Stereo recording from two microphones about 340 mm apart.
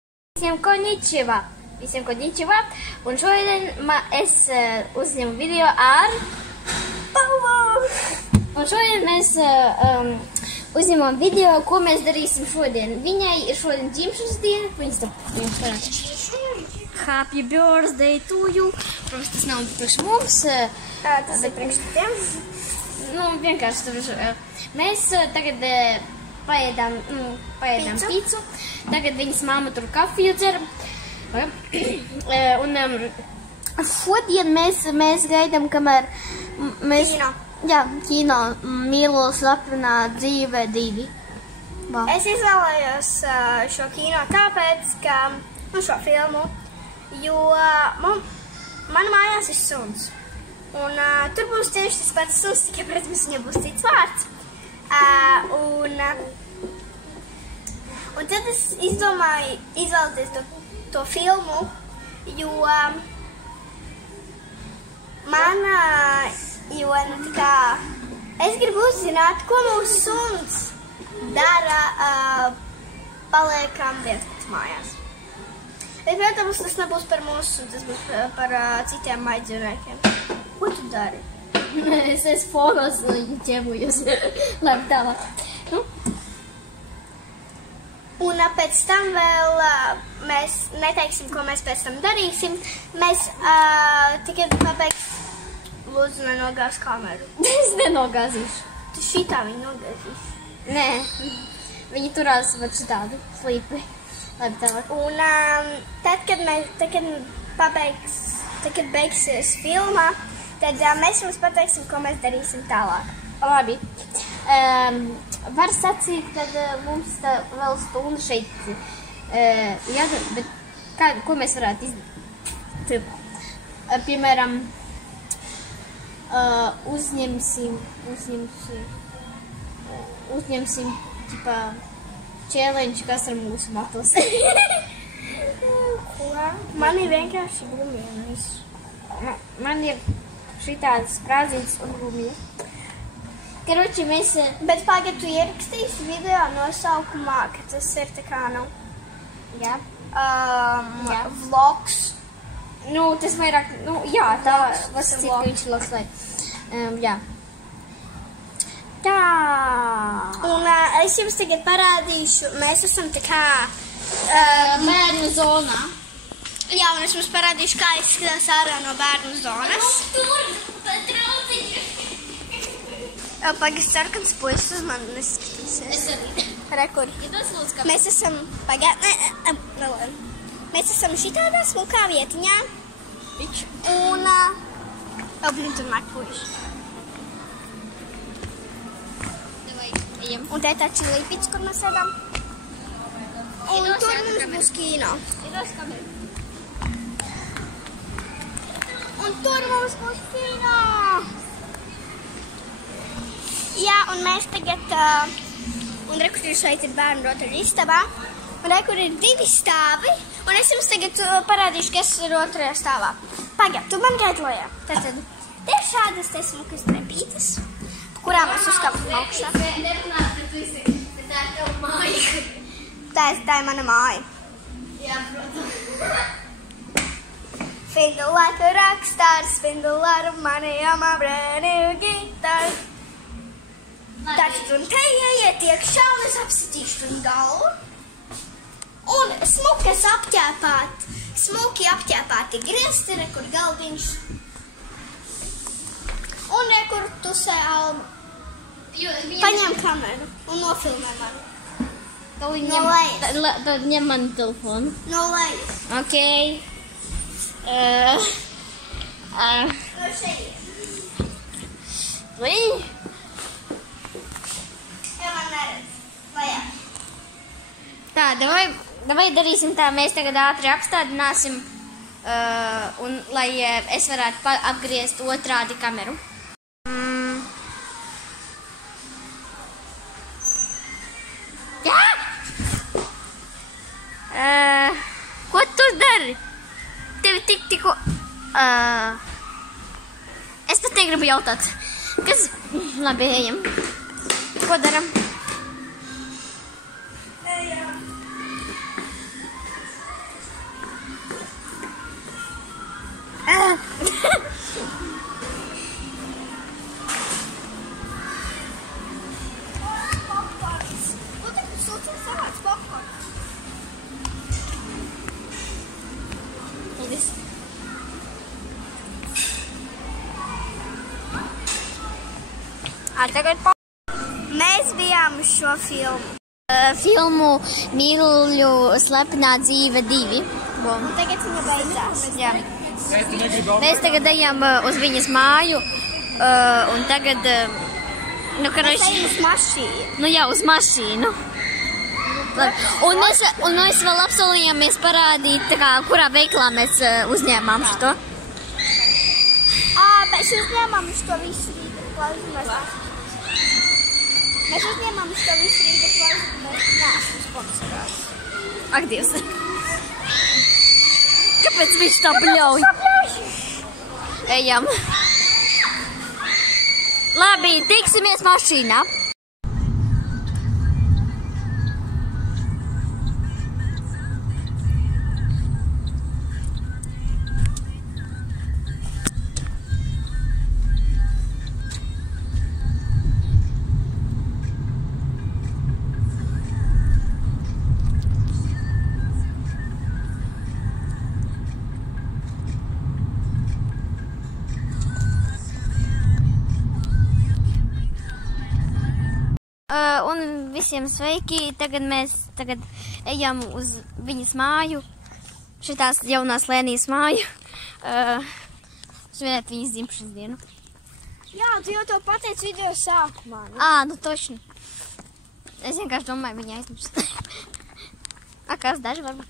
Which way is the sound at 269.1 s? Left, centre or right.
Centre.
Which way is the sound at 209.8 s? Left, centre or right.
Left.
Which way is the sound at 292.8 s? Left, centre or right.
Centre.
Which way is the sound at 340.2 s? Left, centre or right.
Centre.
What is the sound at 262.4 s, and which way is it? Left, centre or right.
A woman's voice, centre.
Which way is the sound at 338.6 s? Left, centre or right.
Centre.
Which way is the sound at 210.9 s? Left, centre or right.
Centre.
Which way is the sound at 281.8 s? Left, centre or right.
Centre.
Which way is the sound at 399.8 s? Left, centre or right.
Centre.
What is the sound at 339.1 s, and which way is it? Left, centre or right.
A woman's voice, centre.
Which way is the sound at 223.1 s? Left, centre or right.
Centre.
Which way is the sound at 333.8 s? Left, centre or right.
Centre.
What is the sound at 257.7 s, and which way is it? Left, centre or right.
Speech, right.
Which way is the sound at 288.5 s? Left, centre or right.
Centre.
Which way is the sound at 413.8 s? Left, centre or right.
Centre.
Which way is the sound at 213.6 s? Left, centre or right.
Centre.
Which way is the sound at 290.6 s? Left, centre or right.
Centre.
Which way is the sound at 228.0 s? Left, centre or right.
Centre.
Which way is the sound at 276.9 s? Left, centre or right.
Centre.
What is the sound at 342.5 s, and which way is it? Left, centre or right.
A woman's voice, centre.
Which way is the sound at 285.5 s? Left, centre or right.
Centre.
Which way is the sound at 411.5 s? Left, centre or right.
Centre.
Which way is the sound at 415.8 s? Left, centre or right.
Centre.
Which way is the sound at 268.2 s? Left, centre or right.
Right.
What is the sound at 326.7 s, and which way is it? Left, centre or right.
Speech, centre.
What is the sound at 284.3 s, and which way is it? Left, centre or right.
Baby cry, centre.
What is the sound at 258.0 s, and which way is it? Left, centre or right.
Speech, centre.